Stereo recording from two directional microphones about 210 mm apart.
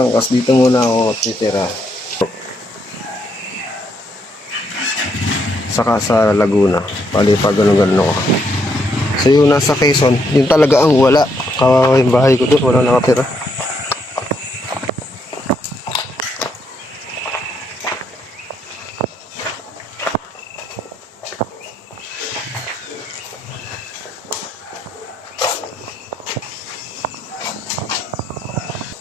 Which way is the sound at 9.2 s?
15° left (ahead or behind).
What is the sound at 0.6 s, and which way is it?
Speech, 15° left (ahead or behind).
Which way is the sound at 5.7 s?
15° left (ahead or behind).